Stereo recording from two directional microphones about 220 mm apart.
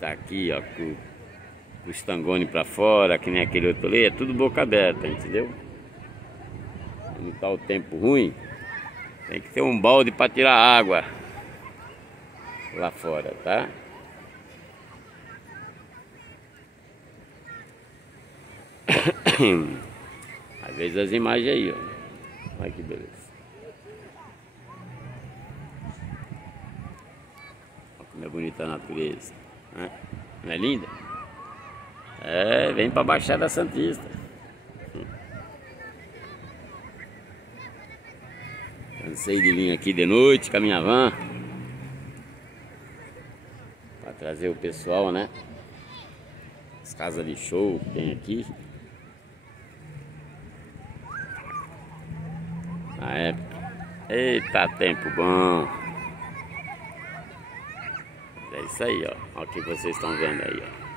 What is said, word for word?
Tá aqui, ó, com o estangone pra fora, que nem aquele outro ali, é tudo boca aberta, entendeu? Quando tá o tempo ruim, tem que ter um balde pra tirar água lá fora, tá? Às vezes as imagens aí, ó. Olha que beleza. Olha como é bonita a natureza, né? Não é linda? É, vem pra Baixada Santista. Cansei de vir aqui de noite com a minha van para trazer o pessoal, né? As casas de show que tem aqui. Na época. Eita, tempo bom. É isso aí, ó. Olha o que vocês estão vendo aí, ó.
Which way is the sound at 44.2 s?
5° right (ahead or behind).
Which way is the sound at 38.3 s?
55° left (ahead or behind).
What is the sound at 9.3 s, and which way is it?
Speech, 5° left (ahead or behind).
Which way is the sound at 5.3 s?
20° left (ahead or behind).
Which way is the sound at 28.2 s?
5° left (ahead or behind).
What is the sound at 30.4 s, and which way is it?
Speech, centre (ahead or behind).